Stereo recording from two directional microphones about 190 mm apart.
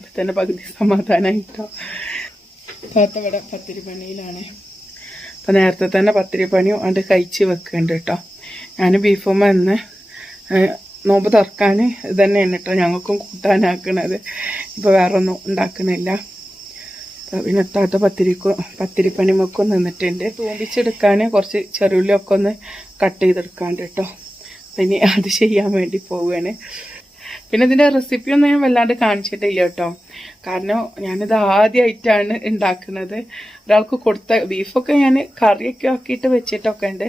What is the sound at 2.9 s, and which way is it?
Speech, 40° left (ahead or behind).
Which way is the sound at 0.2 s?
5° left (ahead or behind).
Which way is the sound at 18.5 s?
5° right (ahead or behind).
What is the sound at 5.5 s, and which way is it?
Speech, 5° left (ahead or behind).